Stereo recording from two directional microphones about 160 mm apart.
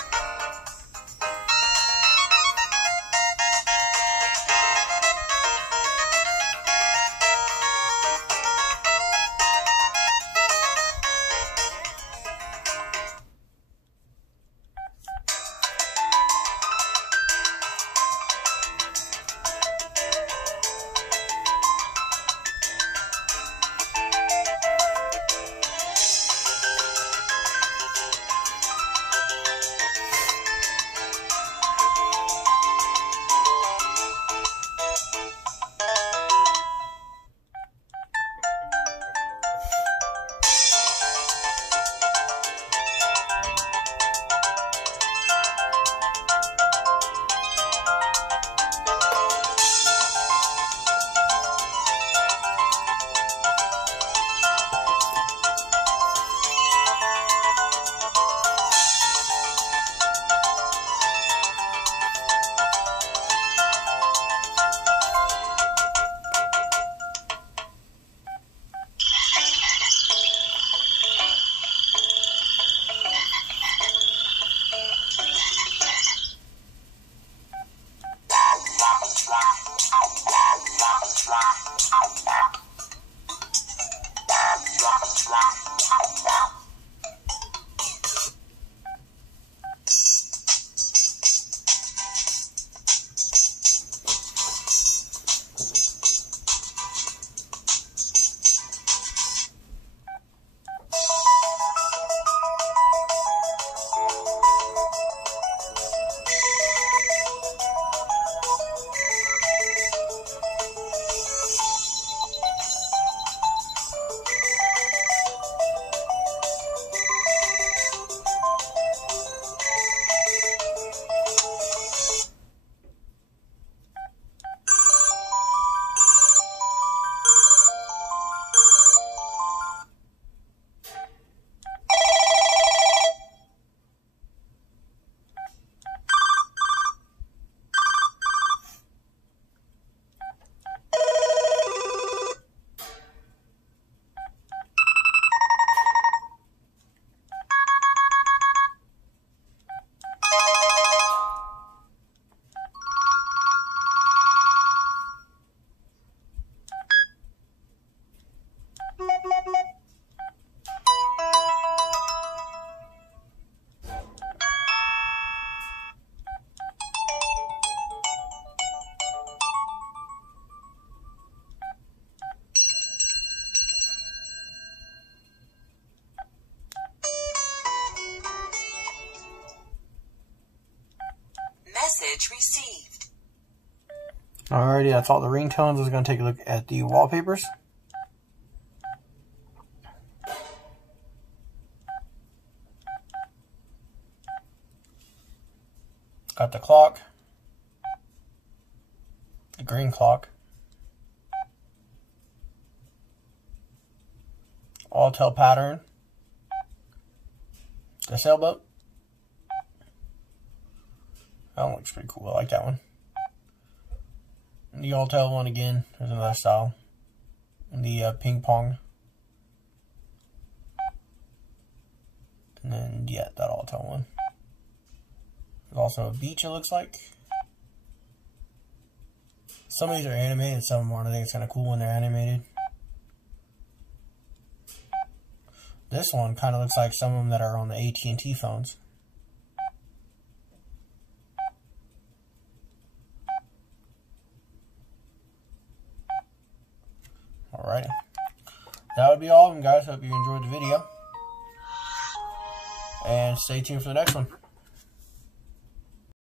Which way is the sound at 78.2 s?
Centre (ahead or behind).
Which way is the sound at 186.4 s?
15° right (ahead or behind).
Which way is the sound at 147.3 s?
10° right (ahead or behind).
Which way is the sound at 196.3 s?
10° right (ahead or behind).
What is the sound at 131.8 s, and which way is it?
Telephone bell ringing, 5° right (ahead or behind).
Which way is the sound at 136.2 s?
5° right (ahead or behind).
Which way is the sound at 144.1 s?
15° right (ahead or behind).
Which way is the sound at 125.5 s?
Centre (ahead or behind).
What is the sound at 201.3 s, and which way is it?
Telephone dialing, 25° right (ahead or behind).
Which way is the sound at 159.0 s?
5° right (ahead or behind).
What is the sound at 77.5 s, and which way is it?
Telephone dialing, 10° right (ahead or behind).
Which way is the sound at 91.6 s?
Centre (ahead or behind).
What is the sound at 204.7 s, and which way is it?
Speech, 10° right (ahead or behind).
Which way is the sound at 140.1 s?
15° right (ahead or behind).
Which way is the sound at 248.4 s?
15° right (ahead or behind).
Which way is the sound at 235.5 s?
15° right (ahead or behind).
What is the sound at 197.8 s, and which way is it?
Telephone dialing, 25° right (ahead or behind).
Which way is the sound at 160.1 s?
15° right (ahead or behind).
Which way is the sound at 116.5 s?
Centre (ahead or behind).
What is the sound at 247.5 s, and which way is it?
Telephone dialing, 15° right (ahead or behind).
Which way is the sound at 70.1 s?
Centre (ahead or behind).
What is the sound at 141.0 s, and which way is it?
Telephone bell ringing, 5° right (ahead or behind).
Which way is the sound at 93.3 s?
Centre (ahead or behind).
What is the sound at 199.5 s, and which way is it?
Speech, 10° right (ahead or behind).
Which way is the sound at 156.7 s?
15° right (ahead or behind).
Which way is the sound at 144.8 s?
Centre (ahead or behind).